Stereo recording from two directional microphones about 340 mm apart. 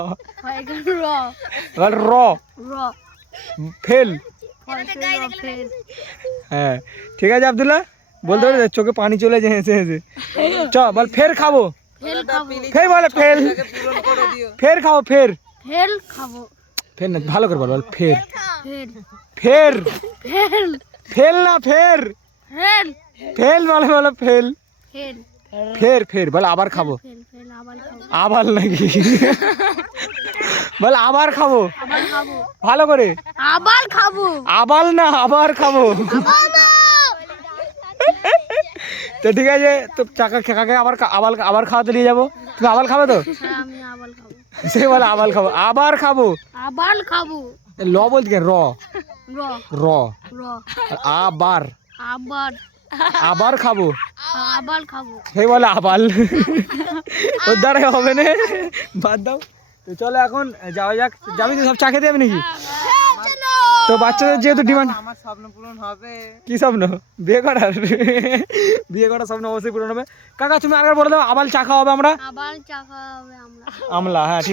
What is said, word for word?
Fail. হ্যাঁ ঠিক আছে আব্দুল্লাহ বলতে পারবে চোখে পানি চলে যায় হেসে হেসে। চ বল ফের খাবো। ফের বলে ফের ফের খাবো ফের ফের খাবো ফের না ভালো করে বল বল ফের ফের ফের ফেল না ফের ফেল ফেল বলে বলো ফেল ফের ফের বল আবার খাবো। আবার নাকি বল আবার খাবো ভালো করে। আবার খাবো আবার না আবার খাবো। তো ঠিক আছে তো চাকা কাকাকে আবার আবার আবার খাওয়াতে নিয়ে যাবো। তুমি আবার খাবে তো? সে বলে আবার খাবো আবার খাবো আবার খাবো। ল বলতে র র আবার আবার আবার খাবো আবার খাবো। সে বলে আবার ওর দ্বারাই হবে না বাদ দাও। তো চলো এখন যাওয়া যাক। যাবি তো সব চা খেতে যাবি নাকি? তো বাচ্চাদের যেহেতু ডিমান্ড আমার স্বপ্ন পূরণ হবে। কি স্বপ্ন? বিয়ে করার? বিয়ে করার স্বপ্ন অবশ্যই পূরণ হবে। কাকা তুমি আরেকবার বলে দাও আবার চা খাওয়া হবে আমরা। আবার চা খাওয়া হবে আমরা আমলা। হ্যাঁ।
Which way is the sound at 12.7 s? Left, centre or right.
Centre.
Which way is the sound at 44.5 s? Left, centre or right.
Centre.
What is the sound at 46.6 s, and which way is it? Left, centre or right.
Speech, centre.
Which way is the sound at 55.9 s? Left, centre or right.
Centre.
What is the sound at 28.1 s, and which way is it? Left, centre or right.
A man's voice, centre.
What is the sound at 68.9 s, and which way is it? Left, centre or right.
Speech, left.